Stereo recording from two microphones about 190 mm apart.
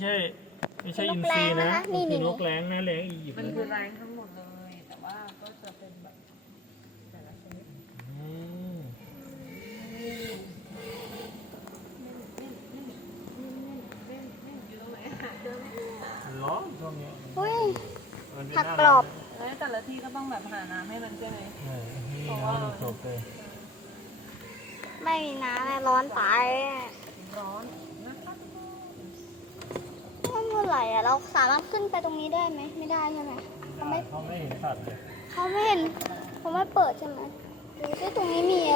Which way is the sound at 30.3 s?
5° left (ahead or behind).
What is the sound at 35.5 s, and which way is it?
Speech, centre (ahead or behind).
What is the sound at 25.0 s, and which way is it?
Speech, centre (ahead or behind).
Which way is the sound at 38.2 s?
25° left (ahead or behind).